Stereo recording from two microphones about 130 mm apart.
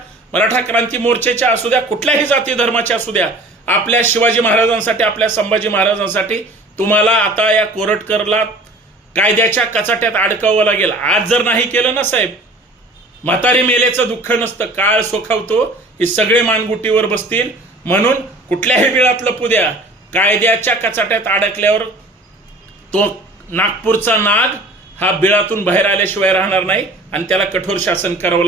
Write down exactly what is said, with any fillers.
मराठा क्रांती मोर्चाच्या असू द्या, कुठल्याही जाती धर्माच्या असू द्या, आपल्या शिवाजी महाराजांसाठी, आपल्या संभाजी महाराजांसाठी तुम्हाला आता या कोरटकरला कायद्याच्या कचाट्यात अडकावं लागेल. आज जर नाही केलं ना साहेब, म्हातारी मेलेचं दुःख नसतं, काळ सोखावतो, हे सगळे मानगुटीवर बसतील. म्हणून कुठल्याही वेळात लपू द्या, कायद्याच्या कचाट्यात अडकल्यावर तो नागपूरचा नाग हा बिळातून बाहेर आल्याशिवाय राहणार नाही आणि त्याला कठोर शासन करावं.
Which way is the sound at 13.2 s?
15° left (ahead or behind).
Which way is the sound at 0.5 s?
15° left (ahead or behind).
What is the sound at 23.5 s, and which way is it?
A man's voice, 15° left (ahead or behind).